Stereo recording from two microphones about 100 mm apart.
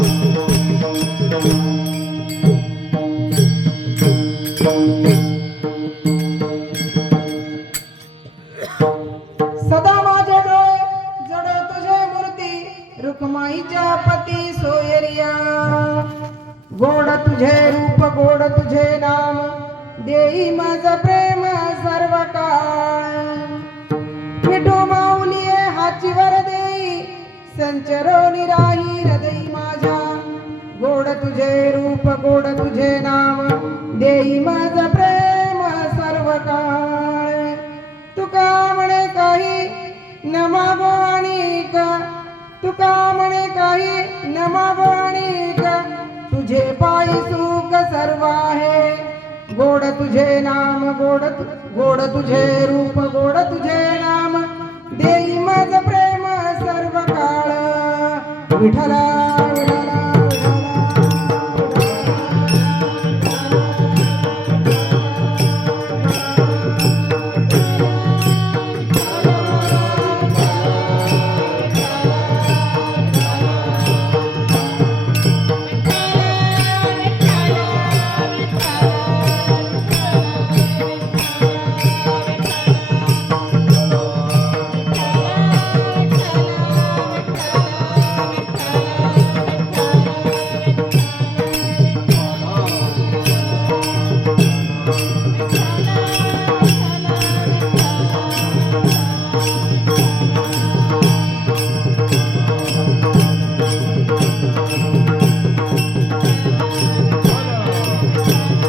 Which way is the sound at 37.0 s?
35° left (ahead or behind).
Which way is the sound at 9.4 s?
90° right.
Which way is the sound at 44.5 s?
15° right (ahead or behind).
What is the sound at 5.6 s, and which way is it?
Music, 65° right (ahead or behind).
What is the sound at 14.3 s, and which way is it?
Music, 65° right (ahead or behind).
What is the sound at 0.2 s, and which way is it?
Music, 80° right.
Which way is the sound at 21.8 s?
20° right (ahead or behind).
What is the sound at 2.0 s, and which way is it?
Music, 90° right.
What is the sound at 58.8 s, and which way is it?
Music, 15° right (ahead or behind).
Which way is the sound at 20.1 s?
15° right (ahead or behind).